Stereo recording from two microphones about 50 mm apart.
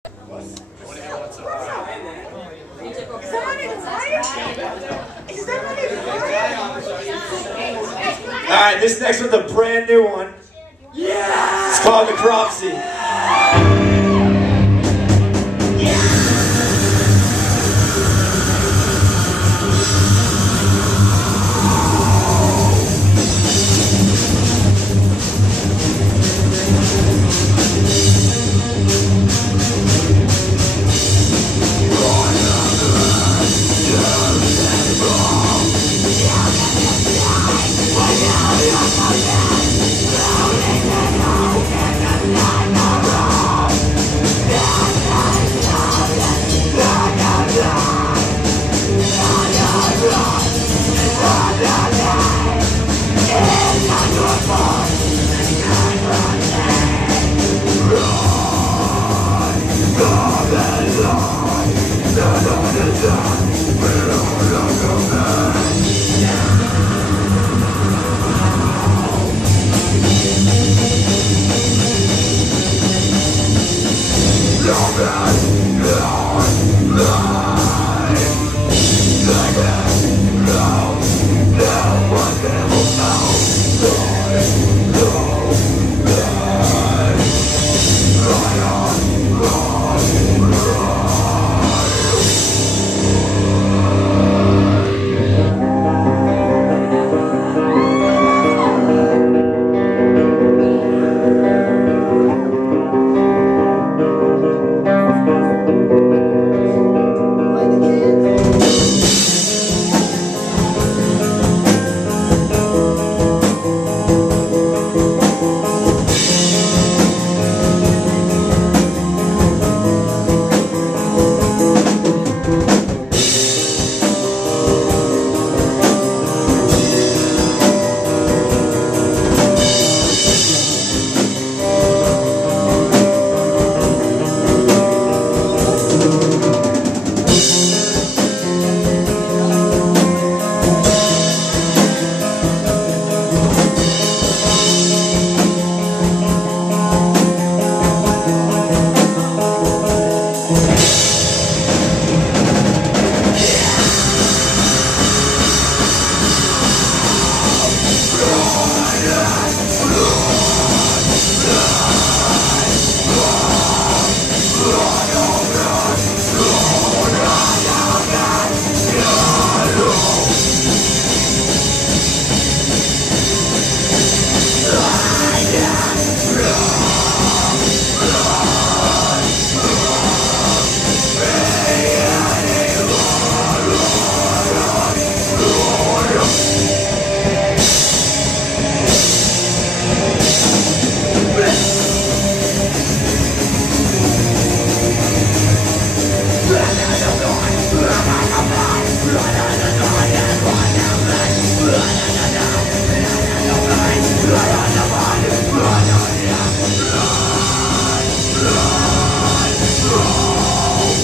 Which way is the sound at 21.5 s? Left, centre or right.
Centre.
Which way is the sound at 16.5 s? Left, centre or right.
Centre.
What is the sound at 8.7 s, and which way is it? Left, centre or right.
A man's voice, centre.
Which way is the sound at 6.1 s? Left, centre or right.
Centre.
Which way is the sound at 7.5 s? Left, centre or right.
Left.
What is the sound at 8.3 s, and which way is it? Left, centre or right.
Chatter, centre.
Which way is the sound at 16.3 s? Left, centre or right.
Left.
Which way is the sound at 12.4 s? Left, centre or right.
Centre.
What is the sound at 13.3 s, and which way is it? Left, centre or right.
Music, centre.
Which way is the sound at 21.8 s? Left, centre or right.
Centre.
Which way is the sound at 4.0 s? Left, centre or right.
Left.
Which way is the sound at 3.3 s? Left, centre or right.
Centre.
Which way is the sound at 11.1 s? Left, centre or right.
Left.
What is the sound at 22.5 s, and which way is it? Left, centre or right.
Music, centre.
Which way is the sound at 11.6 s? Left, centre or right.
Centre.